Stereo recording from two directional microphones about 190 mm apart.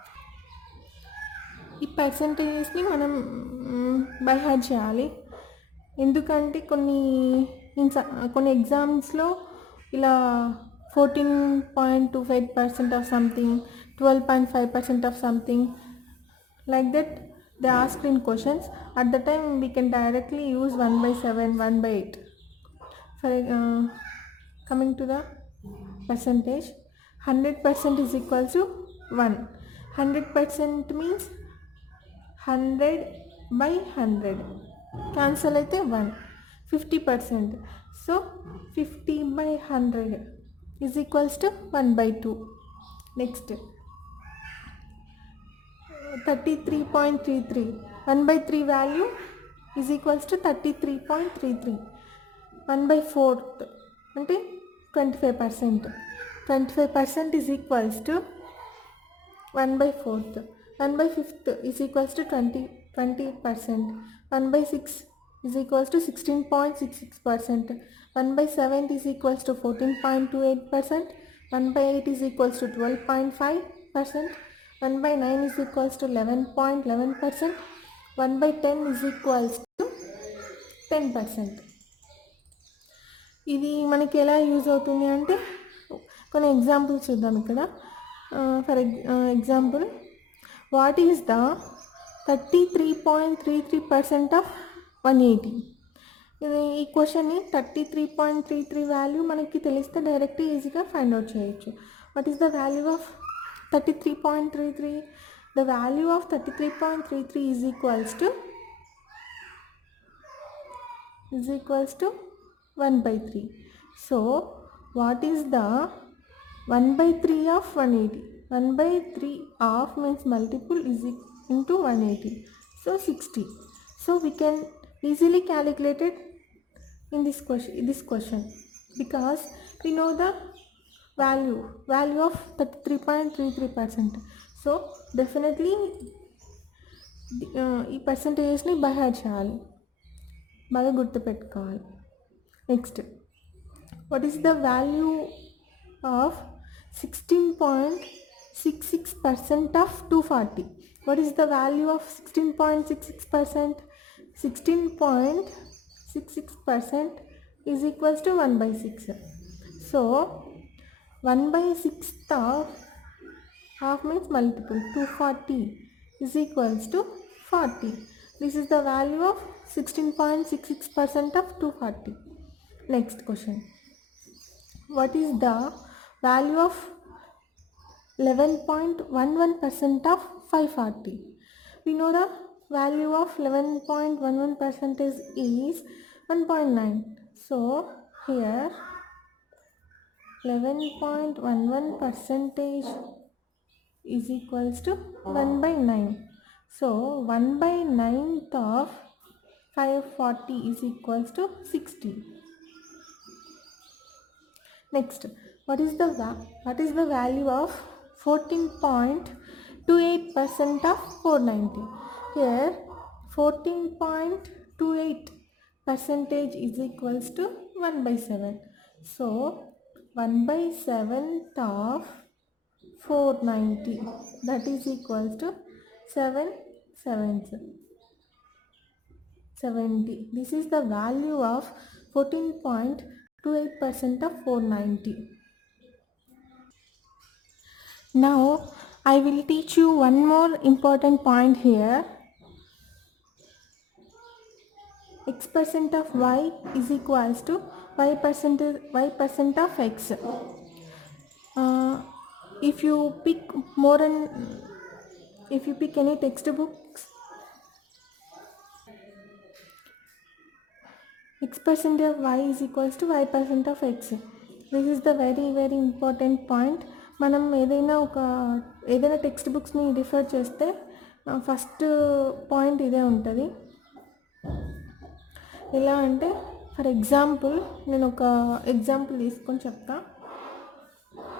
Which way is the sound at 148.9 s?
30° left (ahead or behind).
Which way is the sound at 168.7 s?
25° left (ahead or behind).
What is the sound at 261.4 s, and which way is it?
A woman's voice, 30° left (ahead or behind).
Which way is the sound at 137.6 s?
30° left (ahead or behind).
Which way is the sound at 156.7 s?
30° left (ahead or behind).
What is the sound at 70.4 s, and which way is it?
A woman's voice, 25° left (ahead or behind).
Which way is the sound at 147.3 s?
30° left (ahead or behind).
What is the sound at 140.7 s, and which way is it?
A woman's voice, 30° left (ahead or behind).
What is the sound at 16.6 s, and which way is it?
A woman's voice, 30° left (ahead or behind).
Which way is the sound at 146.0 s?
30° left (ahead or behind).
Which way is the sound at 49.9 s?
30° left (ahead or behind).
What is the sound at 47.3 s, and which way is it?
A woman's voice, 30° left (ahead or behind).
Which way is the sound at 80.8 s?
25° left (ahead or behind).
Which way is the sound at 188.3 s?
30° left (ahead or behind).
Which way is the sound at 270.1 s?
30° left (ahead or behind).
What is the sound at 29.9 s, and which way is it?
A woman's voice, 30° left (ahead or behind).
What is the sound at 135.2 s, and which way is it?
A woman's voice, 30° left (ahead or behind).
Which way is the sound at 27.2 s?
30° left (ahead or behind).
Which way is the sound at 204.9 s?
25° left (ahead or behind).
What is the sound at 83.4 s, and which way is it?
A child's voice, 30° left (ahead or behind).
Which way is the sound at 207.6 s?
25° left (ahead or behind).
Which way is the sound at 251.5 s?
30° left (ahead or behind).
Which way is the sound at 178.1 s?
25° left (ahead or behind).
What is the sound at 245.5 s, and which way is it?
A woman's voice, 30° left (ahead or behind).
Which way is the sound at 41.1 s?
25° left (ahead or behind).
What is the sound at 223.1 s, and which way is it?
A woman's voice, 25° left (ahead or behind).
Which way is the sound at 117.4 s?
30° left (ahead or behind).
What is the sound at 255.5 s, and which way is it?
A woman's voice, 30° left (ahead or behind).